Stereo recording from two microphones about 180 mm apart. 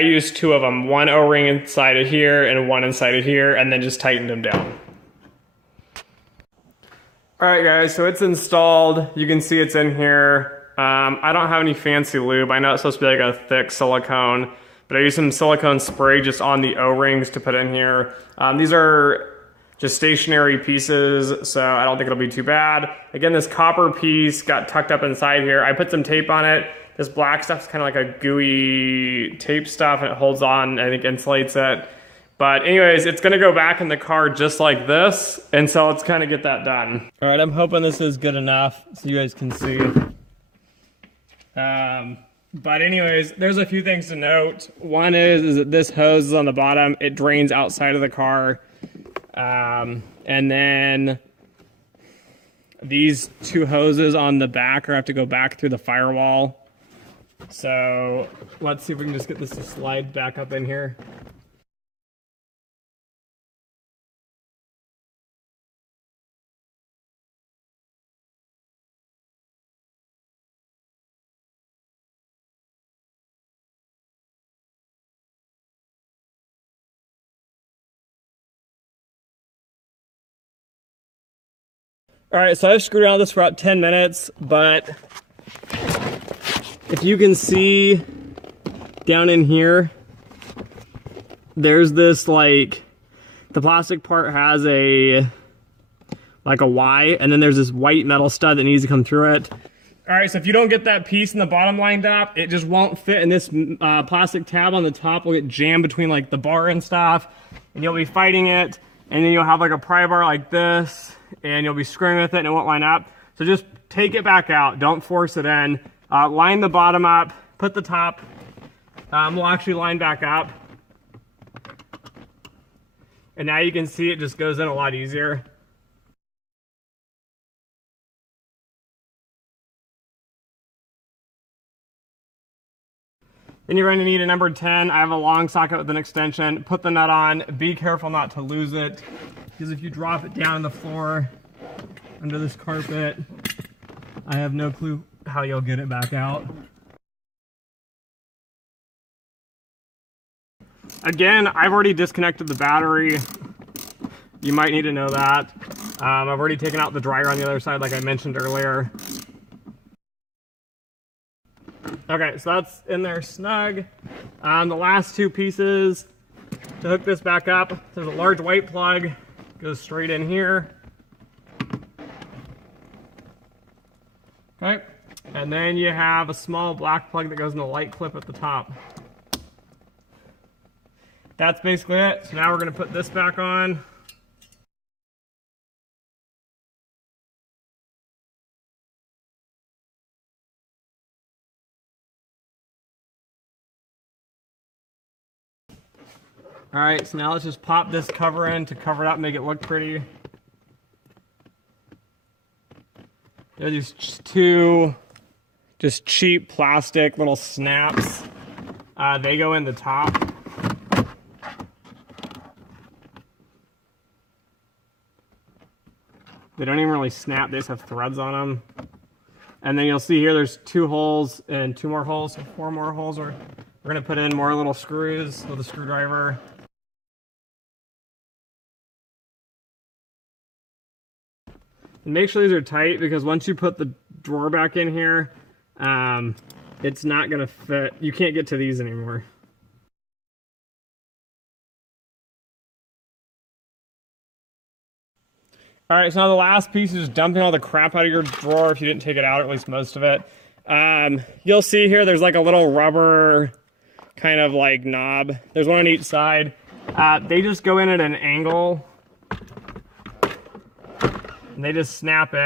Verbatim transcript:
I used two of them, one O-ring inside of here and one inside of here, and then just tightened them down. All right guys, so it's installed. You can see it's in here. Um, I don't have any fancy lube. I know it's supposed to be like a thick silicone, but I used some silicone spray just on the O-rings to put in here. Um, these are just stationary pieces, so I don't think it'll be too bad. Again, this copper piece got tucked up inside here. I put some tape on it. This black stuff is kind of like a gooey tape stuff, and it holds on, I think insulates it. But anyways, it's gonna go back in the car just like this, and so let's kind of get that done. All right, I'm hoping this is good enough so you guys can see. Um, but anyways, there's a few things to note. One is, is that this hose is on the bottom. It drains outside of the car. Um, and then these two hoses on the back are have to go back through the firewall. So let's see if we can just get this to slide back up in here. All right, so I've screwed around with this for about ten minutes, but if you can see down in here, there's this, like, the plastic part has a, like a Y, and then there's this white metal stud that needs to come through it. All right, so if you don't get that piece in the bottom lined up, it just won't fit, and this uh, plastic tab on the top will get jammed between, like, the bar and stuff, and you'll be fighting it, and then you'll have, like, a pry bar like this, and you'll be screwing with it and it won't line up. So just take it back out, don't force it in. Uh, line the bottom up, put the top, um, we'll actually line back up. And now you can see it just goes in a lot easier. Then you're going to need a number ten. I have a long socket with an extension. Put the nut on, be careful not to lose it, because if you drop it down on the floor under this carpet, I have no clue how you'll get it back out. Again, I've already disconnected the battery. You might need to know that. Um, I've already taken out the dryer on the other side like I mentioned earlier. Okay, so that's in there snug. Um, the last two pieces to hook this back up, there's a large white plug, goes straight in here. Okay, and then you have a small black plug that goes in the light clip at the top. That's basically it. So now we're going to put this back on. All right, so now let's just pop this cover in to cover it up and make it look pretty. There's just two just cheap plastic little snaps. Uh, they go in the top. They don't even really snap, they just have threads on them. And then you'll see here there's two holes and two more holes, so four more holes. We're, we're gonna put in more little screws with a screwdriver. And make sure these are tight, because once you put the drawer back in here, um, it's not gonna fit. You can't get to these anymore. All right, so now the last piece is just dumping all the crap out of your drawer if you didn't take it out, or at least most of it. Um, you'll see here there's like a little rubber kind of like knob. There's one on each side. Uh, they just go in at an angle, and they just snap it.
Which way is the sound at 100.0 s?
55° right (ahead or behind).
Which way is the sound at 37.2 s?
35° right (ahead or behind).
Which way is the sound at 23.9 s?
10° left (ahead or behind).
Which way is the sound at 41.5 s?
55° right (ahead or behind).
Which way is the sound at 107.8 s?
15° right (ahead or behind).